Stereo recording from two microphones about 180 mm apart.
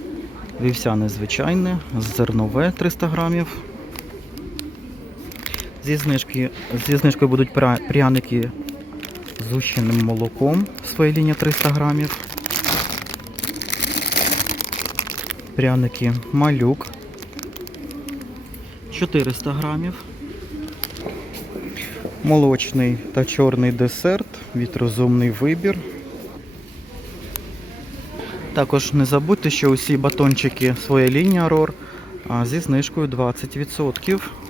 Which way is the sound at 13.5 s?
75° left (ahead or behind).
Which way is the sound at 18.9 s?
5° right (ahead or behind).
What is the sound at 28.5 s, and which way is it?
Speech, centre (ahead or behind).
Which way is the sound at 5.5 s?
5° left (ahead or behind).